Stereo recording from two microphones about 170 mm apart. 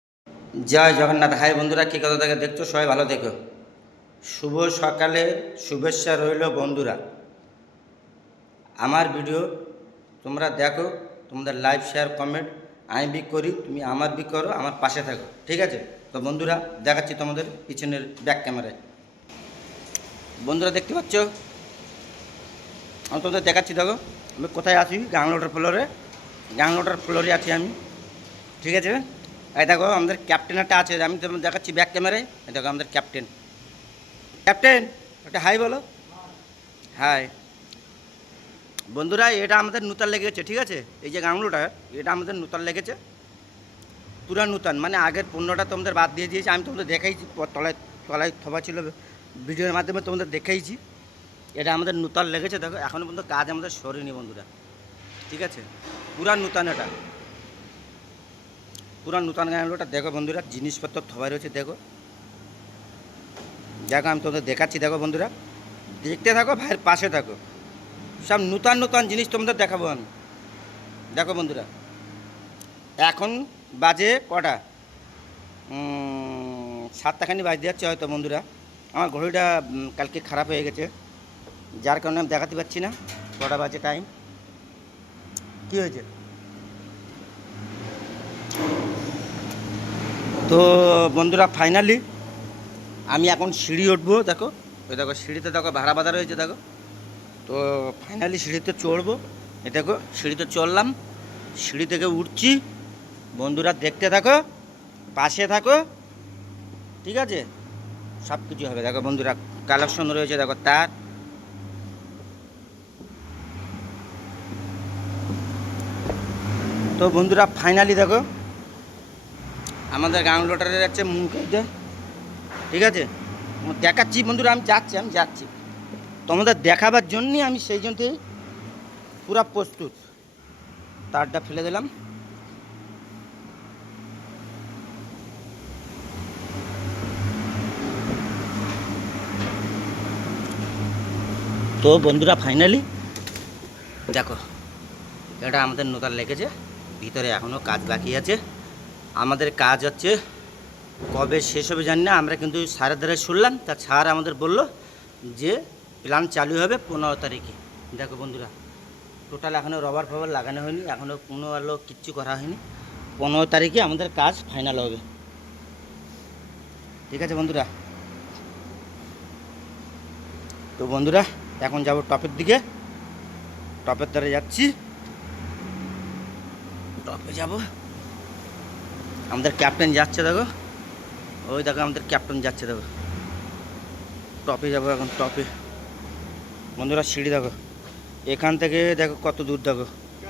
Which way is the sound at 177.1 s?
Centre (ahead or behind).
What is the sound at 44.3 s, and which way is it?
A man's voice, 5° left (ahead or behind).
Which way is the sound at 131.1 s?
10° right (ahead or behind).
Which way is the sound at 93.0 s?
20° right (ahead or behind).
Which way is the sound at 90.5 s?
15° right (ahead or behind).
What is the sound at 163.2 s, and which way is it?
Speech, 35° right (ahead or behind).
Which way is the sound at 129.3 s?
20° right (ahead or behind).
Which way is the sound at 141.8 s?
40° right (ahead or behind).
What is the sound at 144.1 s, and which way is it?
Speech, centre (ahead or behind).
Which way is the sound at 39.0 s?
5° right (ahead or behind).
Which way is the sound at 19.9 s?
10° right (ahead or behind).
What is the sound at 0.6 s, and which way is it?
A man's voice, centre (ahead or behind).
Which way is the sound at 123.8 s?
10° right (ahead or behind).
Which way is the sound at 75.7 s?
Centre (ahead or behind).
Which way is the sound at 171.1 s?
5° right (ahead or behind).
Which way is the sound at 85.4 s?
20° right (ahead or behind).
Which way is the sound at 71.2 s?
Centre (ahead or behind).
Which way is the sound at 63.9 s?
Centre (ahead or behind).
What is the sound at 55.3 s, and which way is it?
A man's voice, 5° left (ahead or behind).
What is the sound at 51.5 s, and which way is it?
A man's voice, 20° right (ahead or behind).